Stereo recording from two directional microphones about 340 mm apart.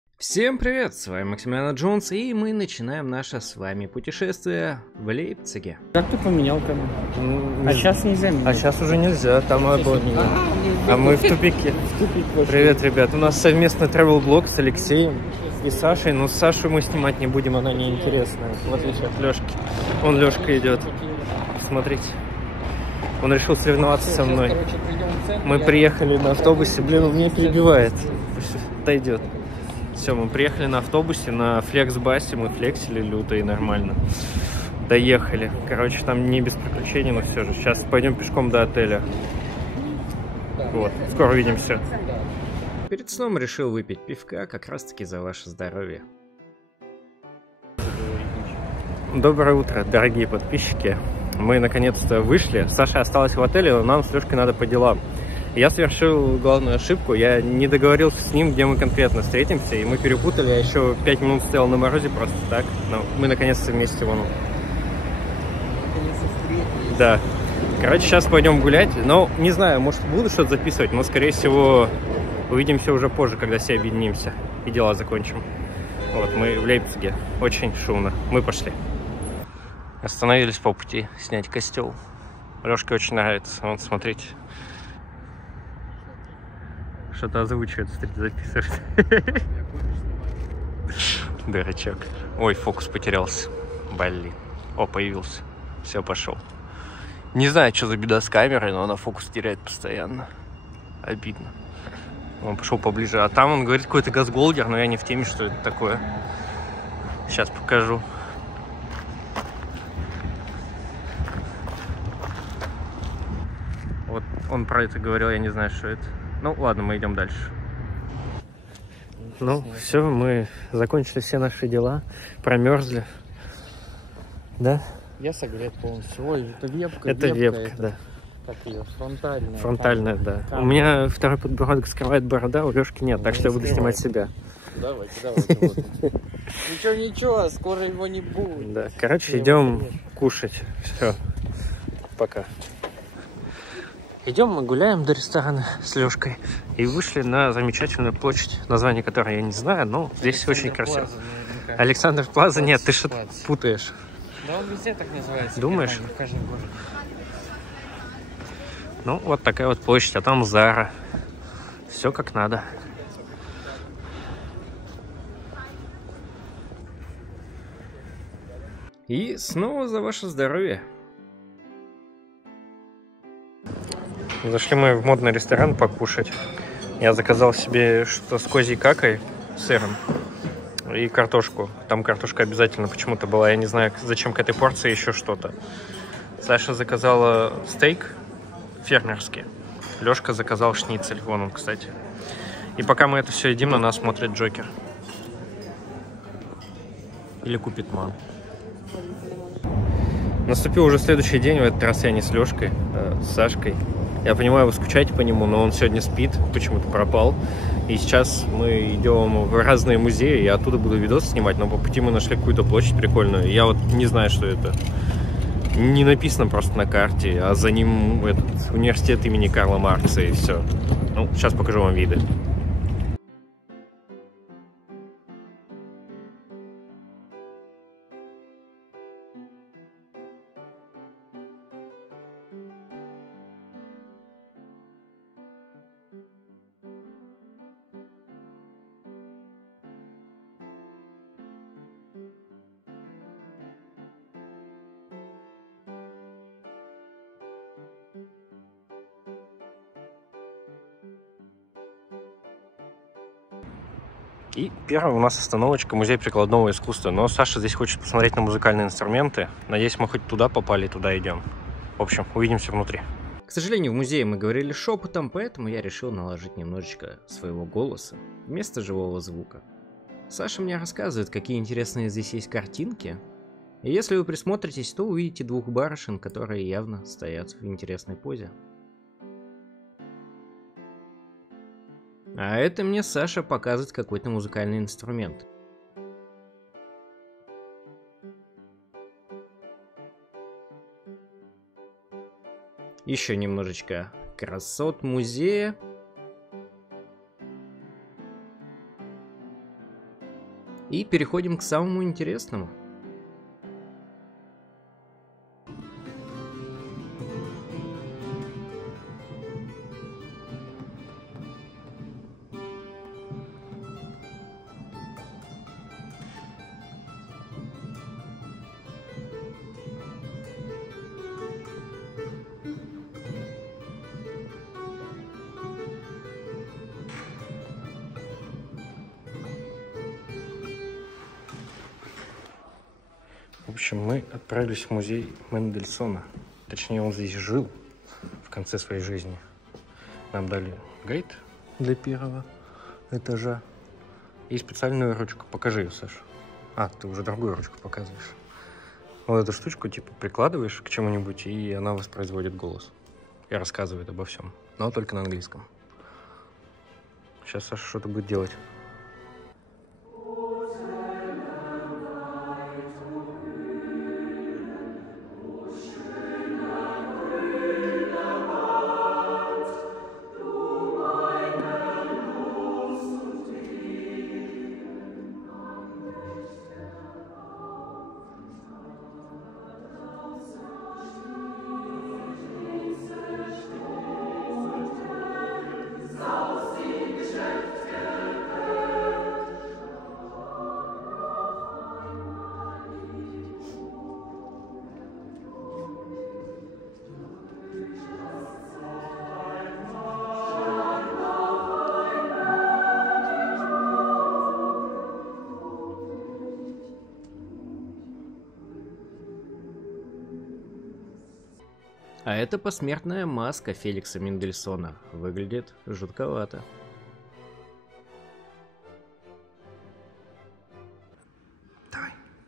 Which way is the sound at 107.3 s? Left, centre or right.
Centre.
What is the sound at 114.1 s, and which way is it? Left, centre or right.
Speech, centre.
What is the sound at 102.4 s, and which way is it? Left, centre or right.
Speech, centre.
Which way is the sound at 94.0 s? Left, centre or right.
Centre.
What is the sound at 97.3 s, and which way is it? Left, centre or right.
Speech, centre.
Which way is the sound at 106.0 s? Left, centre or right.
Right.